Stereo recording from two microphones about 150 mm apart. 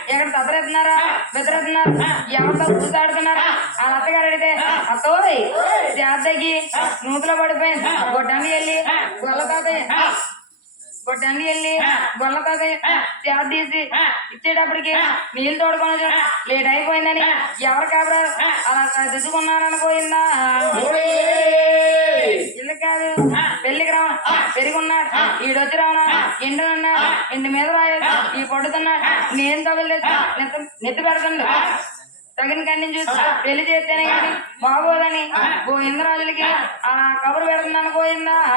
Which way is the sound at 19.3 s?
45° left (ahead or behind).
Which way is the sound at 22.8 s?
45° left (ahead or behind).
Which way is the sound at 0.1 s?
50° left (ahead or behind).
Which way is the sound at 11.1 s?
50° left (ahead or behind).